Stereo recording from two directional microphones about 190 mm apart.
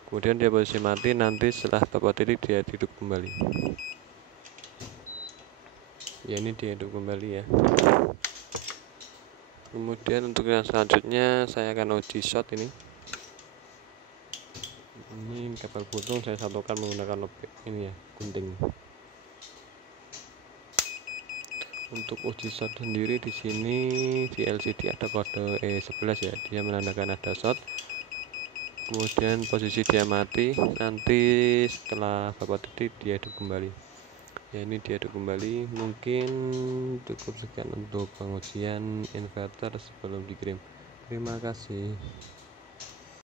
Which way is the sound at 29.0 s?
40° right (ahead or behind).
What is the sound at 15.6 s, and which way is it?
Speech, 35° right (ahead or behind).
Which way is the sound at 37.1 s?
20° right (ahead or behind).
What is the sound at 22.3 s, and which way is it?
Speech, 30° right (ahead or behind).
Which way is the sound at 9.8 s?
50° right (ahead or behind).